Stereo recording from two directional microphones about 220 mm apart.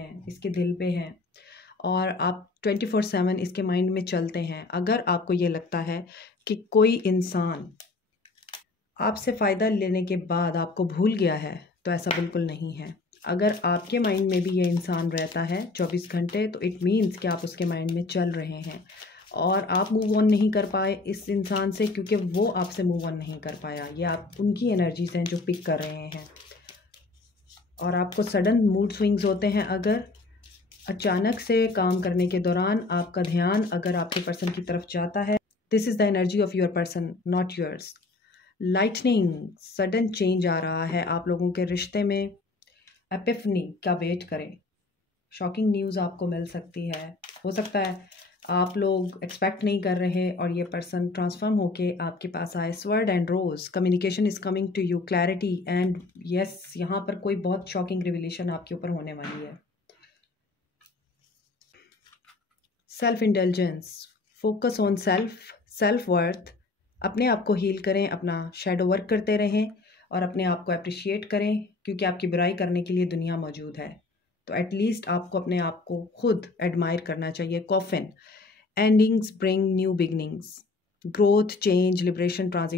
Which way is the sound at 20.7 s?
45° left (ahead or behind).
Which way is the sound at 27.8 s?
45° left (ahead or behind).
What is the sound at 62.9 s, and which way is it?
Speech, 50° left (ahead or behind).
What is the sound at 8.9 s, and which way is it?
Speech, 45° left (ahead or behind).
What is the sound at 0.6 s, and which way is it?
Speech, 50° left (ahead or behind).